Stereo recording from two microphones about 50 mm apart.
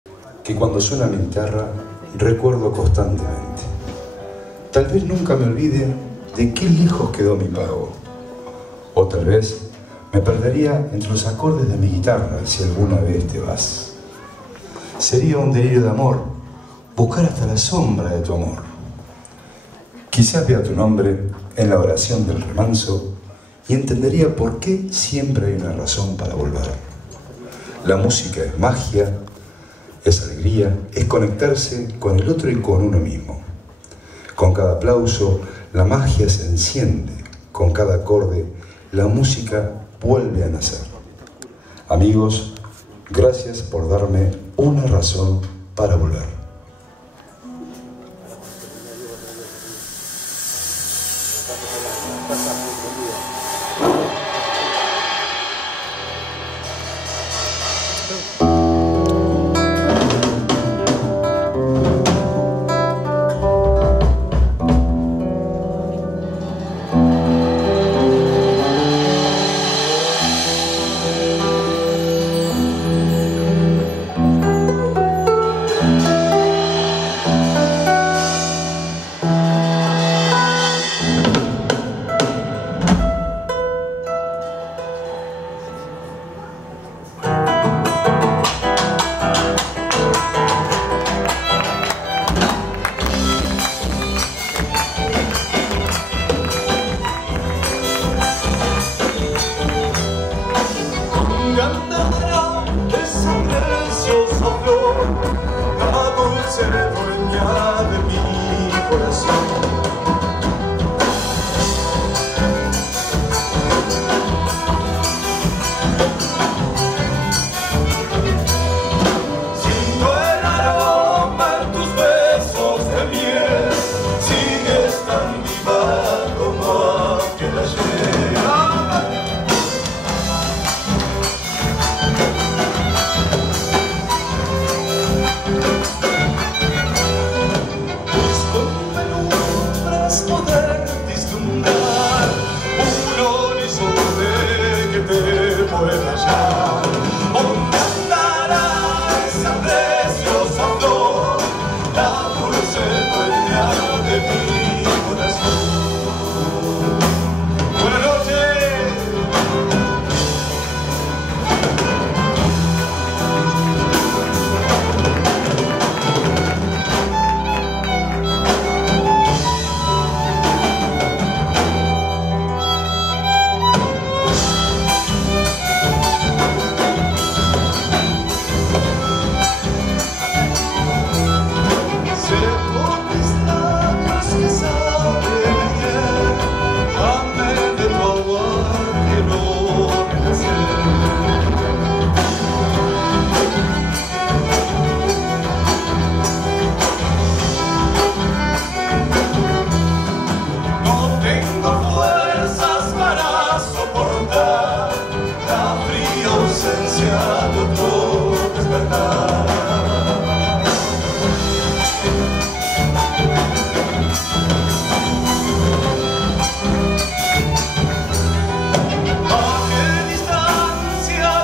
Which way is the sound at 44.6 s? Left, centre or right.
Right.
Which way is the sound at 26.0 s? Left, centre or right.
Centre.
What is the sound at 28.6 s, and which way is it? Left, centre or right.
A man's voice, centre.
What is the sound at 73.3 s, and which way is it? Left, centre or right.
Music, right.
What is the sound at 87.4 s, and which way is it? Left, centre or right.
Music, right.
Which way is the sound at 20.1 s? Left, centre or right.
Right.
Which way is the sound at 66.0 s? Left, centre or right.
Centre.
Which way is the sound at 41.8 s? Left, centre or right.
Right.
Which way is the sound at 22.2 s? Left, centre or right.
Right.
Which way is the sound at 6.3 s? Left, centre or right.
Right.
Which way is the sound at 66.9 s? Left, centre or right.
Centre.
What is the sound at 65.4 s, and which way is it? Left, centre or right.
Music, centre.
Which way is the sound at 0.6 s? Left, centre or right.
Right.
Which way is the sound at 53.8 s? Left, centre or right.
Left.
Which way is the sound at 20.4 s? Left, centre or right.
Right.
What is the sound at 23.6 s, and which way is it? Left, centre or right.
Speech, right.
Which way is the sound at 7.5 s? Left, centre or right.
Centre.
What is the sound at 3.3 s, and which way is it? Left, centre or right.
Speech, left.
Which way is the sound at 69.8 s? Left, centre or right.
Centre.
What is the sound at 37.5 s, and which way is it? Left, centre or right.
A man's voice, right.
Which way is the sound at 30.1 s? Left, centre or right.
Right.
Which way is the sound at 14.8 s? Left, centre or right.
Centre.